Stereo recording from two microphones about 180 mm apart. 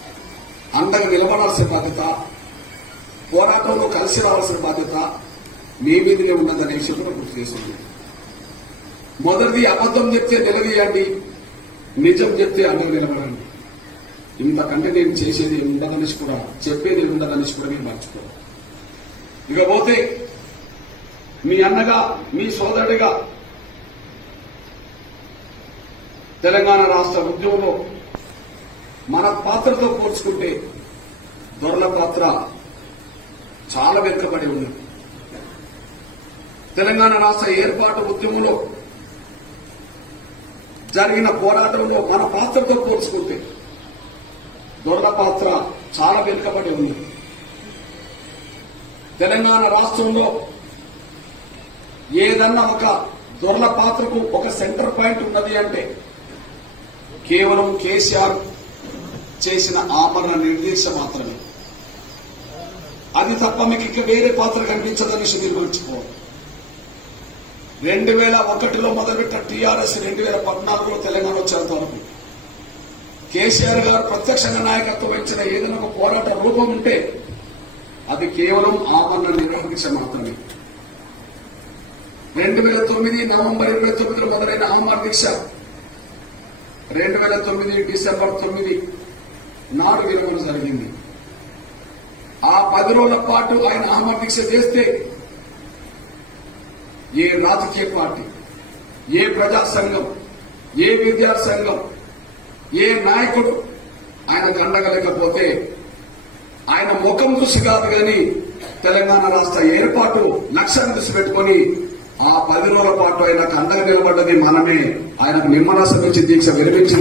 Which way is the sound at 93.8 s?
60° left (ahead or behind).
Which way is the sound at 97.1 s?
60° left (ahead or behind).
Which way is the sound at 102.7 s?
60° left (ahead or behind).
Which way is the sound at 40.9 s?
65° left (ahead or behind).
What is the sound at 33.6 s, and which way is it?
A man's voice, 60° left (ahead or behind).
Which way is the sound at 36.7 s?
60° left (ahead or behind).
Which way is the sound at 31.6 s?
60° left (ahead or behind).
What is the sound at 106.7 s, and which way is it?
A man's voice, 60° left (ahead or behind).